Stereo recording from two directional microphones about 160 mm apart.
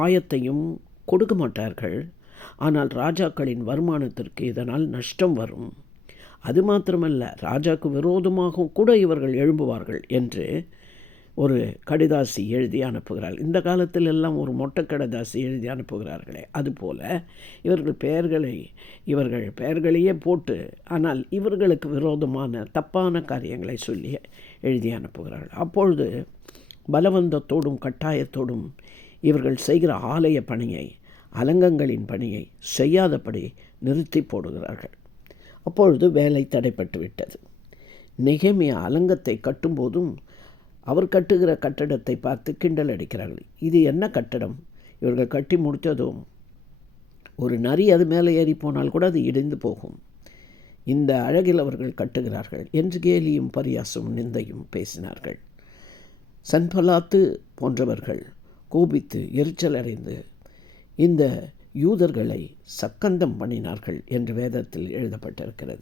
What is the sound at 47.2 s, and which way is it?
Speech, 20° left (ahead or behind).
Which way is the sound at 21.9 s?
5° left (ahead or behind).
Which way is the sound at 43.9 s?
20° left (ahead or behind).